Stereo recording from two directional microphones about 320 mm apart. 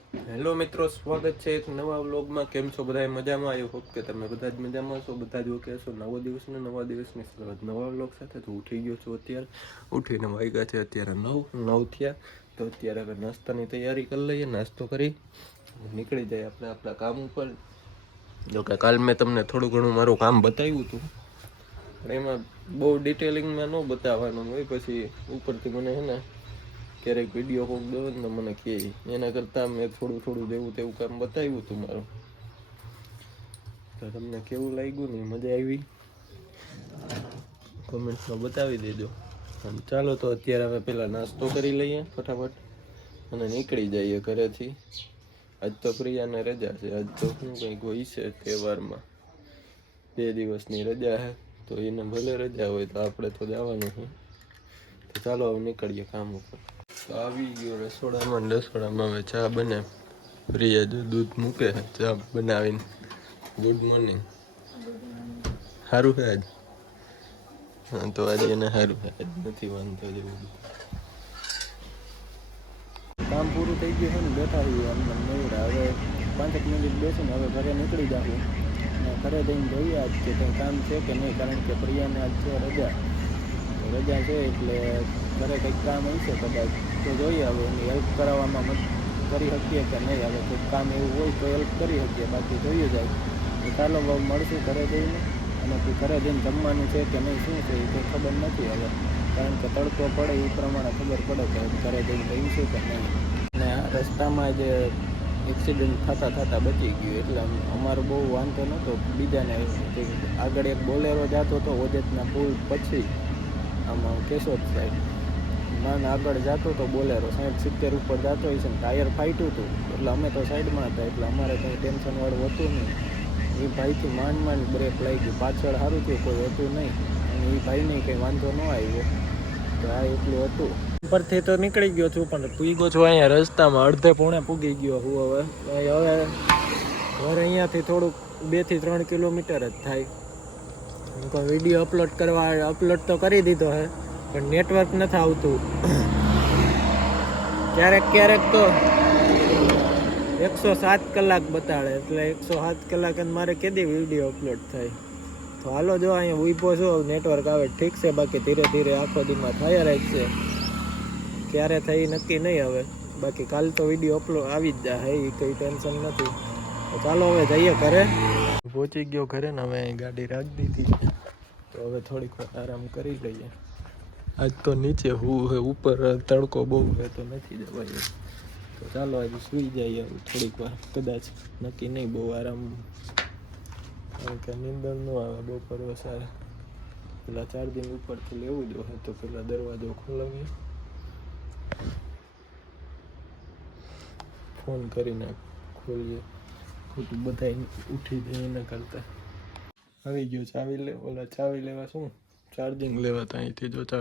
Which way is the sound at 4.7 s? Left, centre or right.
Centre.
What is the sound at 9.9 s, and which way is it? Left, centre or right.
Speech, centre.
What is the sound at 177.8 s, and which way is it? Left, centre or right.
Speech, centre.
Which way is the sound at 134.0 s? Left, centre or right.
Centre.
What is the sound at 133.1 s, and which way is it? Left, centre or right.
Speech, centre.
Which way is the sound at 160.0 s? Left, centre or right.
Right.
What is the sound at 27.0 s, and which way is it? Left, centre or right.
A man's voice, centre.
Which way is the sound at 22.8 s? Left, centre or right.
Centre.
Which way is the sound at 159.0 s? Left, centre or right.
Right.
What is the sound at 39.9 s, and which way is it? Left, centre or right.
A man's voice, centre.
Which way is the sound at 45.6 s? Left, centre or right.
Centre.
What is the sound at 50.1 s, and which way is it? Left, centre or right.
Speech, centre.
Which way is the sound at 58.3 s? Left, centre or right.
Centre.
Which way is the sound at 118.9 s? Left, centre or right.
Centre.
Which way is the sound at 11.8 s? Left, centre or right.
Centre.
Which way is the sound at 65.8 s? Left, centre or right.
Centre.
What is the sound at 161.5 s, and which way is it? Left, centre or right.
Speech, centre.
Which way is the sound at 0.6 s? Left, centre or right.
Centre.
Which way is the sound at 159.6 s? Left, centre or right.
Centre.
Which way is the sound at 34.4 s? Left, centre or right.
Centre.